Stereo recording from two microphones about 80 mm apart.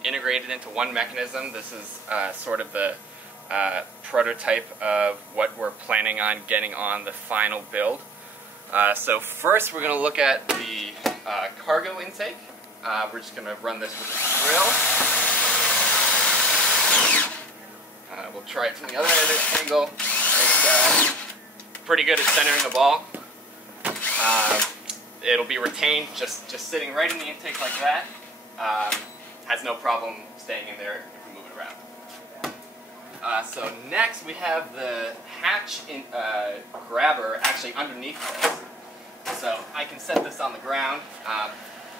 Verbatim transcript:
integrated into one mechanism. This is uh, sort of the uh, prototype of what we're planning on getting on the final build. Uh, so first we're going to look at the uh, cargo intake. Uh, we're just going to run this with a drill. Uh, we'll try it from the other angle. It's uh, pretty good at centering the ball. Uh, it'll be retained just, just sitting right in the intake like that. Um, has no problem staying in there if we move it around. Uh, so next we have the hatch in, uh, grabber actually underneath this. So I can set this on the ground. Um,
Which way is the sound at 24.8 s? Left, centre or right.
Centre.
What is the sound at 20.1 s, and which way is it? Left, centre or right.
Drill, centre.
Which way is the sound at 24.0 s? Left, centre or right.
Centre.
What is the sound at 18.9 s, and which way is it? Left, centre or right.
Speech, centre.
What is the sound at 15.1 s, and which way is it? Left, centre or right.
Engine, centre.